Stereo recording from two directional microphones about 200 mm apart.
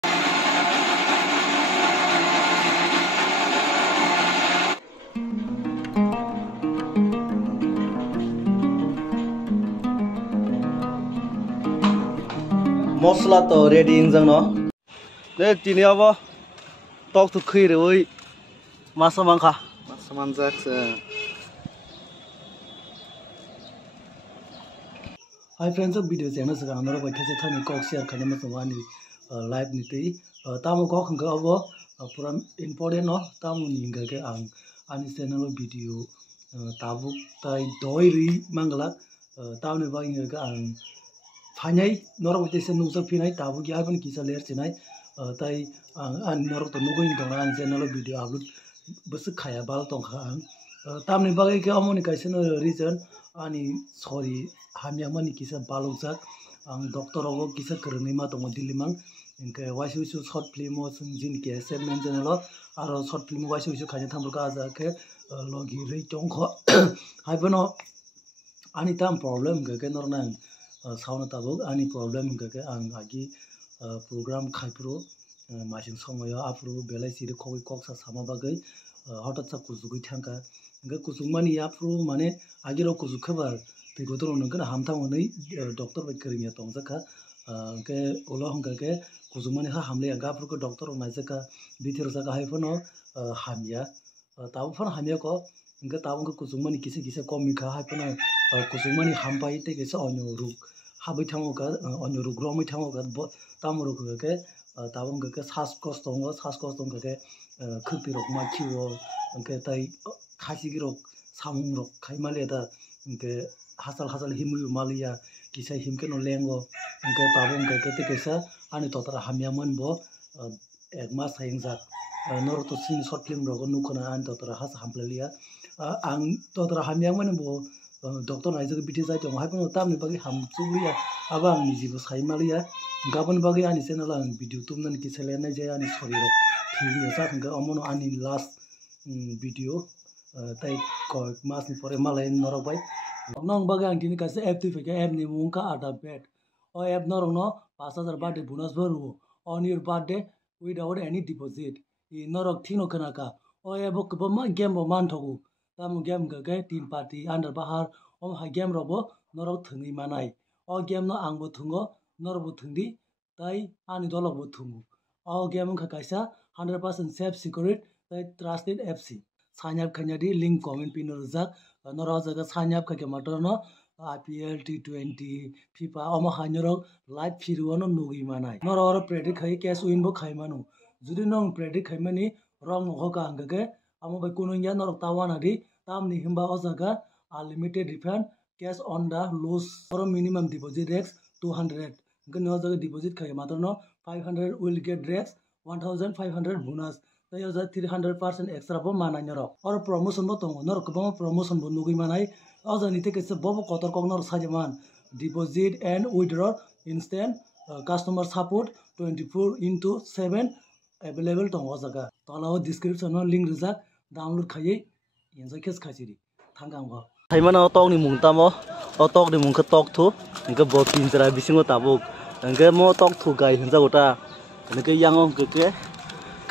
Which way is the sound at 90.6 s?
Centre (ahead or behind).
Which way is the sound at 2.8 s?
Centre (ahead or behind).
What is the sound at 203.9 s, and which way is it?
A man's voice, centre (ahead or behind).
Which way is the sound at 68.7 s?
Centre (ahead or behind).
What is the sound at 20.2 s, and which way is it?
Speech, 20° right (ahead or behind).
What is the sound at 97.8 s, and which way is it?
Chicken, 10° right (ahead or behind).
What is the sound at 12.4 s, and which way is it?
Music, centre (ahead or behind).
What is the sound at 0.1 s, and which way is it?
Vehicle, centre (ahead or behind).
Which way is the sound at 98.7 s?
Centre (ahead or behind).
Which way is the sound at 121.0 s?
Centre (ahead or behind).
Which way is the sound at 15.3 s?
Centre (ahead or behind).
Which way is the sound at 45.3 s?
Centre (ahead or behind).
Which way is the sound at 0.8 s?
Centre (ahead or behind).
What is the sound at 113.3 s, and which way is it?
Speech, centre (ahead or behind).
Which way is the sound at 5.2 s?
Centre (ahead or behind).